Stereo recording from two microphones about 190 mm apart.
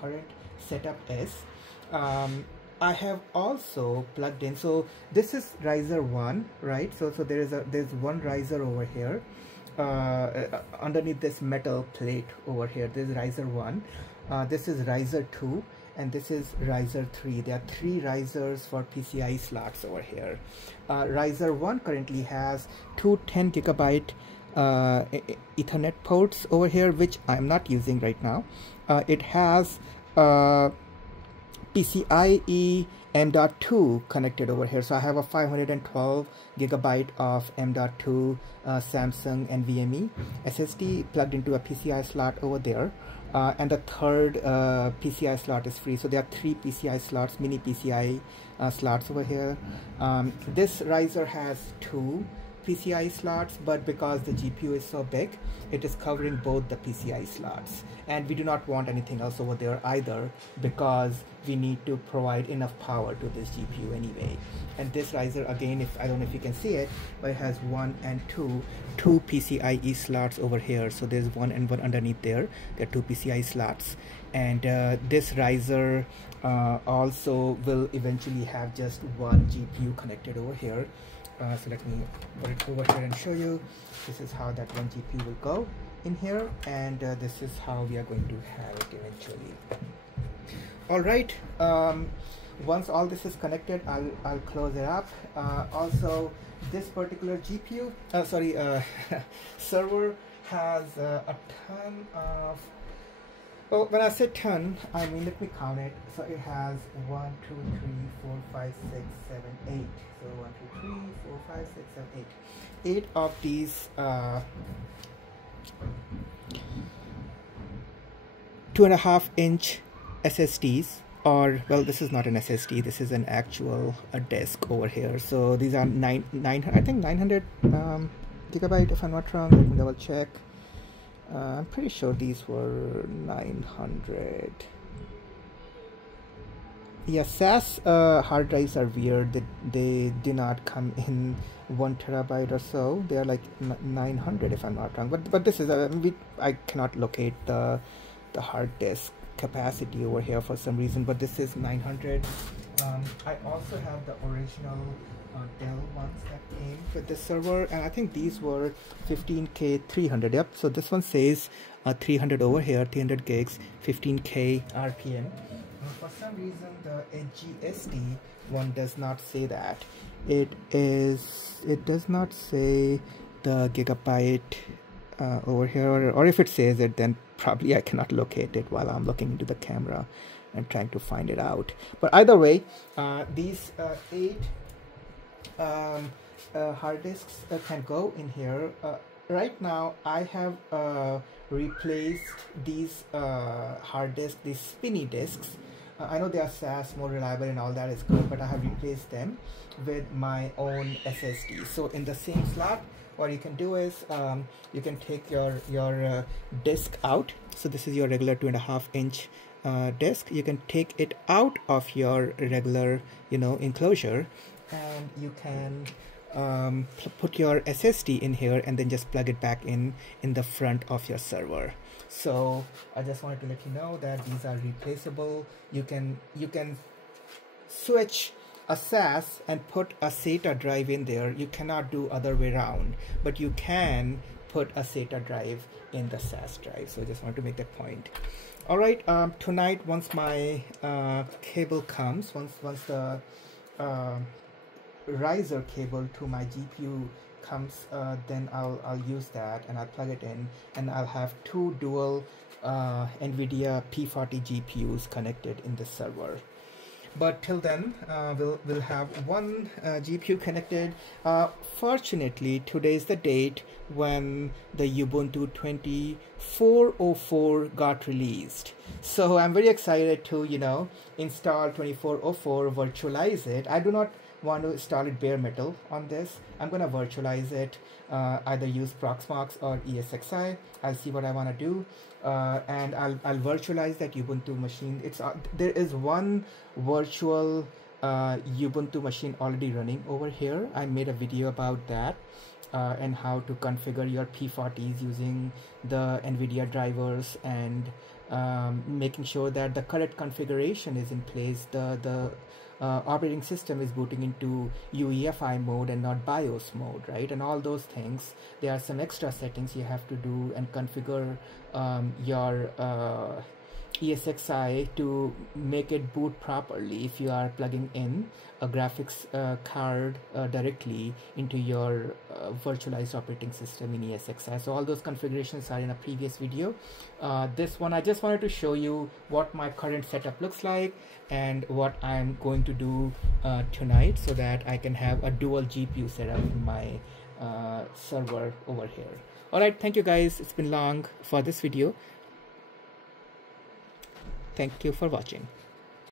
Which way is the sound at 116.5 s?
30° left (ahead or behind).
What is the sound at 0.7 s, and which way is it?
Speech, 25° left (ahead or behind).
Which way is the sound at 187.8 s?
30° left (ahead or behind).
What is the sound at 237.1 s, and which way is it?
Speech, 50° left (ahead or behind).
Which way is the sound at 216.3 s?
30° left (ahead or behind).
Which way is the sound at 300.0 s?
25° left (ahead or behind).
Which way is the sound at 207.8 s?
40° left (ahead or behind).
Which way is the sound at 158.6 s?
20° left (ahead or behind).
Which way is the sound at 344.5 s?
35° left (ahead or behind).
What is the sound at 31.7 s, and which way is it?
Speech, 25° left (ahead or behind).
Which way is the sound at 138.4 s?
25° left (ahead or behind).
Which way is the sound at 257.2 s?
55° left (ahead or behind).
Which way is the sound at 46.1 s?
30° left (ahead or behind).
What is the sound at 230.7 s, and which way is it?
Speech, 35° left (ahead or behind).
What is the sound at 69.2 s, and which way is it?
Speech, 40° left (ahead or behind).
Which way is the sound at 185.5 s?
40° left (ahead or behind).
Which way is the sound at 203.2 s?
40° left (ahead or behind).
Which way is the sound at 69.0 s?
40° left (ahead or behind).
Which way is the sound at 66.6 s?
20° left (ahead or behind).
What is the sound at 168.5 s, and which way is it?
Speech, 30° left (ahead or behind).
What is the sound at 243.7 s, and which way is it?
Speech, 20° left (ahead or behind).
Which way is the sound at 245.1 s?
20° left (ahead or behind).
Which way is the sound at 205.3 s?
45° left (ahead or behind).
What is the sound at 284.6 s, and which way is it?
Speech, 20° left (ahead or behind).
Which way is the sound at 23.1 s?
30° left (ahead or behind).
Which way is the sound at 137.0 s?
30° left (ahead or behind).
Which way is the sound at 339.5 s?
30° left (ahead or behind).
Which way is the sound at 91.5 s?
25° left (ahead or behind).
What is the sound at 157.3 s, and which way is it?
Speech, 40° left (ahead or behind).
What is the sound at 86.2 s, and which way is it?
Speech, 20° left (ahead or behind).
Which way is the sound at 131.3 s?
25° left (ahead or behind).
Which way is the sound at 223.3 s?
50° left (ahead or behind).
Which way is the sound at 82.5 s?
45° left (ahead or behind).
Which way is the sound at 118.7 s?
35° left (ahead or behind).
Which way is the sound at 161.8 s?
35° left (ahead or behind).